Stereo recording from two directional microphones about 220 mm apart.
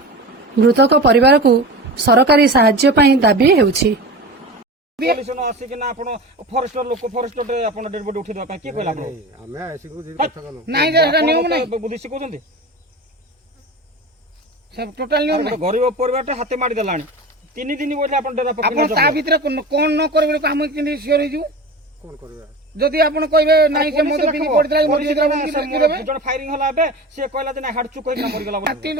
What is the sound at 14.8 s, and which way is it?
Speech, 45° right (ahead or behind).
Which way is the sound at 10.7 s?
45° right (ahead or behind).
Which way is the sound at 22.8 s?
45° right (ahead or behind).